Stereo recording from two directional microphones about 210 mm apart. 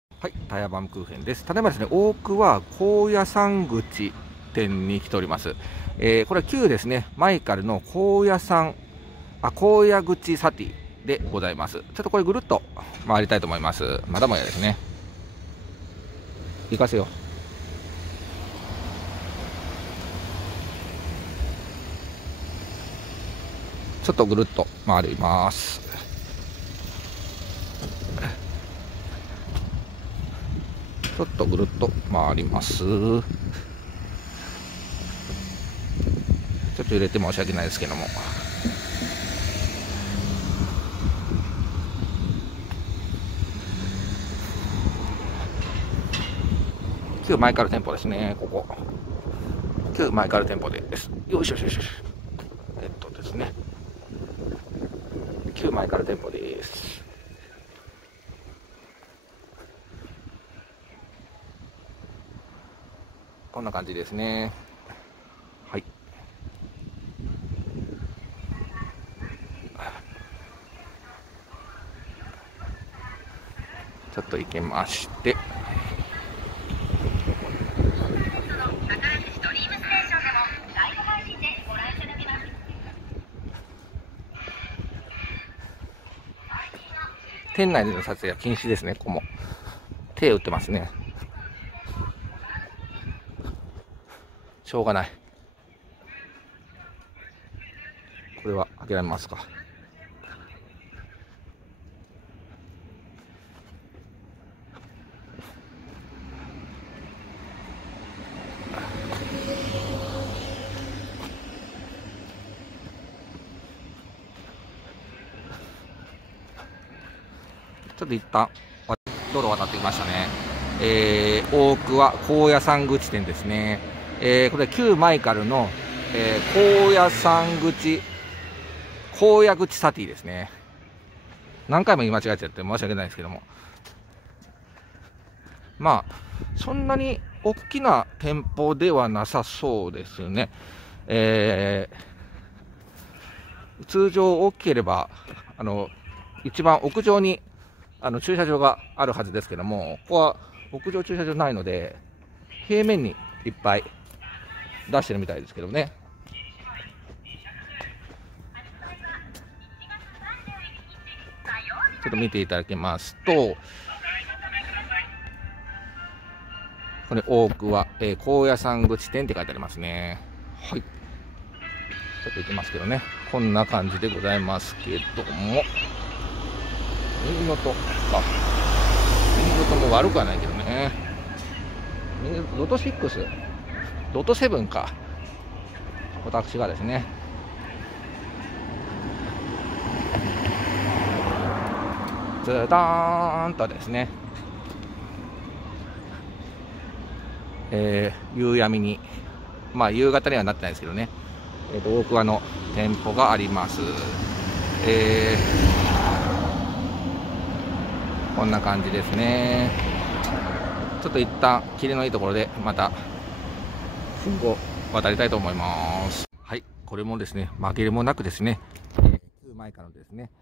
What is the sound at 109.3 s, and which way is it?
Vehicle, 45° right (ahead or behind).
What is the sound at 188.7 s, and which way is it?
Waves, 40° left (ahead or behind).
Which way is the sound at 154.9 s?
Centre (ahead or behind).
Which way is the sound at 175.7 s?
30° left (ahead or behind).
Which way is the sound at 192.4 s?
Centre (ahead or behind).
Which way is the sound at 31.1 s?
20° right (ahead or behind).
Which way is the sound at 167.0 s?
5° right (ahead or behind).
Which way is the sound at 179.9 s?
5° right (ahead or behind).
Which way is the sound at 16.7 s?
30° right (ahead or behind).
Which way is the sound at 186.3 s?
Centre (ahead or behind).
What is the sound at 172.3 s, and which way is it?
Speech, centre (ahead or behind).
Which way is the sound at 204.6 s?
40° left (ahead or behind).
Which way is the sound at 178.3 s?
35° left (ahead or behind).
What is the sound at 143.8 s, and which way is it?
A man's voice, 5° right (ahead or behind).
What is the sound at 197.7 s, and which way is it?
Speech, 10° right (ahead or behind).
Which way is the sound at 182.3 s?
5° left (ahead or behind).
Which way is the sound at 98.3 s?
15° right (ahead or behind).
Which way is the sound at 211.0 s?
5° right (ahead or behind).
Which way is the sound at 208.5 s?
5° right (ahead or behind).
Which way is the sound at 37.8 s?
50° left (ahead or behind).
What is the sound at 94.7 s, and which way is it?
Speech, centre (ahead or behind).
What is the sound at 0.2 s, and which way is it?
A man's voice, 10° right (ahead or behind).